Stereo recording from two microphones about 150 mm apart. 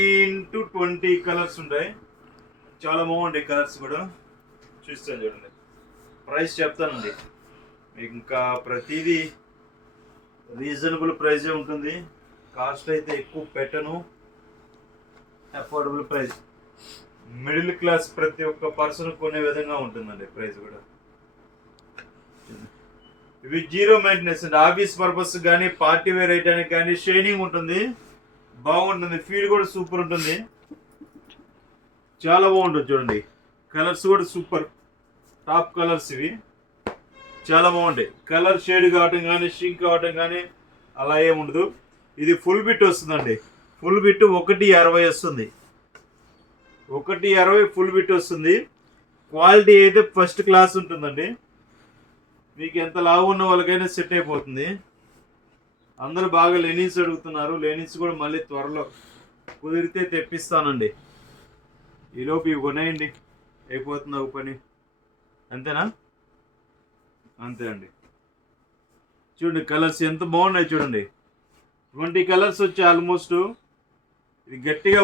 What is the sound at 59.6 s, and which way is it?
Speech, 45° right (ahead or behind).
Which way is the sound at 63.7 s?
25° right (ahead or behind).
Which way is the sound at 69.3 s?
35° right (ahead or behind).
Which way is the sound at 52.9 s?
40° right (ahead or behind).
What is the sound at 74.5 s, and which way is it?
Speech, 30° right (ahead or behind).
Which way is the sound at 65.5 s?
40° right (ahead or behind).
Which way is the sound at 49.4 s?
45° right (ahead or behind).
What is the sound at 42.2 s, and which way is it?
Speech, 45° right (ahead or behind).